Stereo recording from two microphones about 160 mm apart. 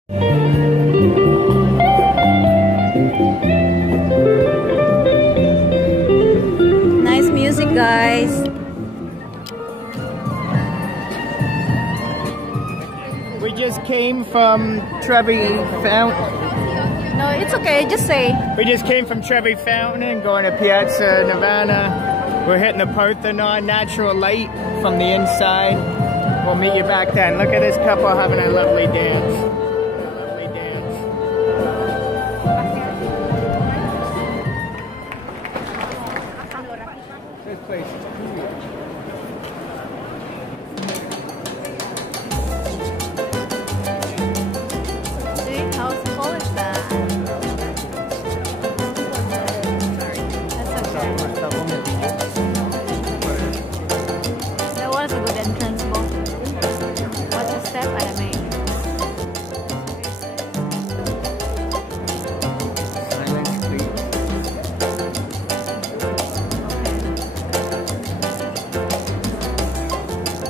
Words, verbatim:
Nice music, guys. We just came from Trevi Fountain. No, it's okay, just say. We just came from Trevi Fountain and going to Piazza Navona. We're hitting the Parthenon natural light from the inside. We'll meet you back then. Look at this couple having a lovely dance. Lovely dance. This place is cool.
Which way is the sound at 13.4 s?
35° right (ahead or behind).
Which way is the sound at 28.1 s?
30° left (ahead or behind).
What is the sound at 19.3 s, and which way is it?
Speech, 55° left (ahead or behind).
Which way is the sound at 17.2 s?
5° left (ahead or behind).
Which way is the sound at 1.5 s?
25° right (ahead or behind).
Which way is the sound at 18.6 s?
35° left (ahead or behind).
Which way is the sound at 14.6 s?
20° right (ahead or behind).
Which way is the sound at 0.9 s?
40° right (ahead or behind).